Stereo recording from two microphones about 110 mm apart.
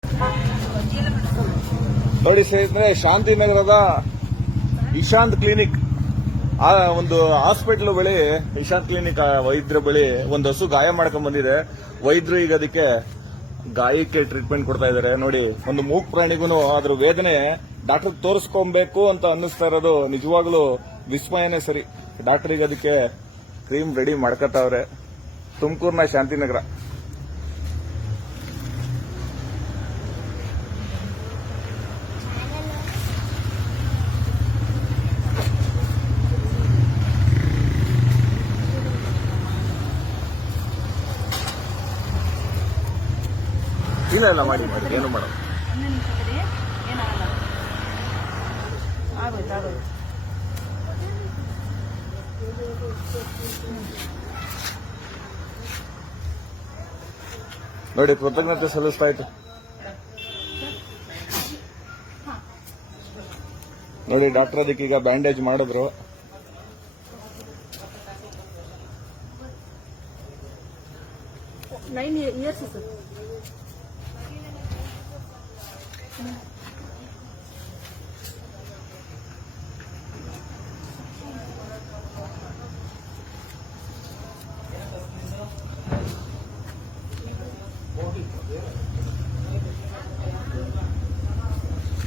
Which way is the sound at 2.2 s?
50° right (ahead or behind).